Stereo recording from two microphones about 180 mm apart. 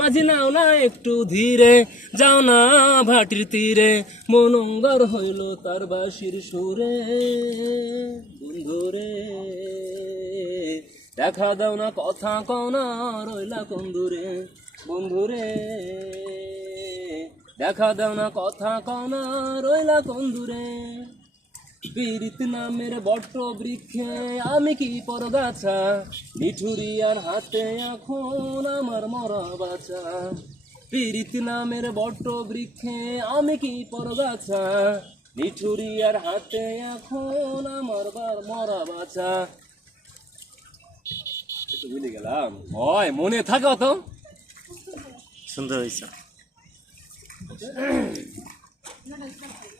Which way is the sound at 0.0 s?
40° left (ahead or behind).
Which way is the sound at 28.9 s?
20° right (ahead or behind).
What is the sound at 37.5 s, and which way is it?
Music, 40° right (ahead or behind).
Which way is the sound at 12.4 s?
10° left (ahead or behind).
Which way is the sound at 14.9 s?
10° right (ahead or behind).